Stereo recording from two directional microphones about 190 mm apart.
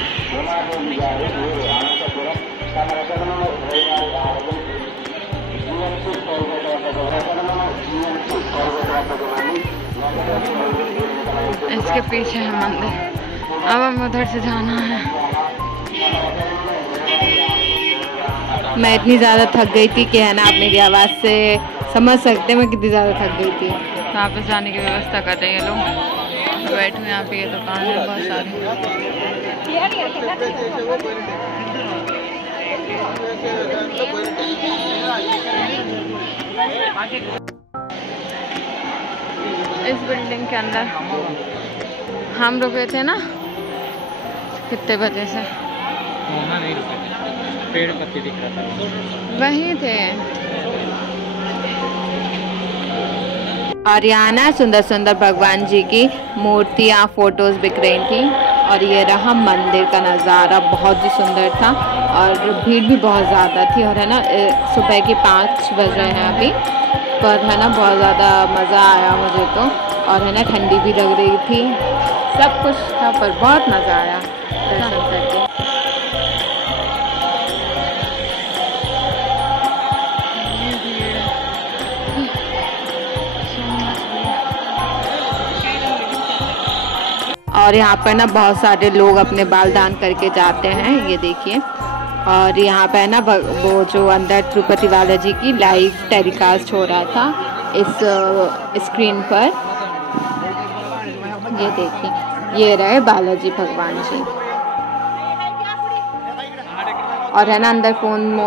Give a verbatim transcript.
इसके पीछे है मंदिर। अब हमें उधर से जाना है। मैं इतनी ज़्यादा थक गई थी कि है ना, आप मेरी आवाज़ से समझ सकते हैं मैं कितनी ज़्यादा थक गई थी। तो वापस जाने की व्यवस्था कर रहे हैं लोग। बैठे हुए यहाँ पे, ये दुकान है बहुत सारी। इस बिल्डिंग के अंदर हम रुके थे ना, कितने बजे से? नहीं रुके थे, पेड़ पत्ती दिख रहा था, वहीं थे। और यहाँ ना सुंदर सुंदर भगवान जी की मूर्तियाँ, फोटोज बिक रही थी। और ये रहा मंदिर का नज़ारा, बहुत ही सुंदर था। और भीड़ भी बहुत ज़्यादा थी। और है ना, सुबह के पाँच बज रहे हैं अभी, पर है ना बहुत ज़्यादा मज़ा आया मुझे तो। और है ना, ठंडी भी लग रही थी, सब कुछ था, पर बहुत मज़ा आया दर्शन करके। और यहाँ पर ना बहुत सारे लोग अपने बाल दान करके जाते हैं, ये देखिए। और यहाँ पे ना वो जो अंदर तिरुपति बालाजी की लाइव टेलीकास्ट हो रहा था इस स्क्रीन पर, ये देखिए, ये रहे बालाजी भगवान जी। और है ना अंदर फोन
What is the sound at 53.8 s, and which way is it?
A woman's voice, 45° right (ahead or behind).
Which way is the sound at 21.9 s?
40° right (ahead or behind).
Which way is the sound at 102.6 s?
25° right (ahead or behind).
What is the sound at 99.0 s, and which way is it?
A woman's voice, 30° right (ahead or behind).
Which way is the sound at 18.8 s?
40° right (ahead or behind).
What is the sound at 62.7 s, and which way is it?
A woman's voice, 35° right (ahead or behind).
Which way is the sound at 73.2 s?
25° right (ahead or behind).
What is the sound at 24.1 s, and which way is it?
Speech, 15° left (ahead or behind).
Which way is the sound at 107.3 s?
20° right (ahead or behind).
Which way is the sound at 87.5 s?
50° right (ahead or behind).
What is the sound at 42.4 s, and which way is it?
A woman's voice, 15° left (ahead or behind).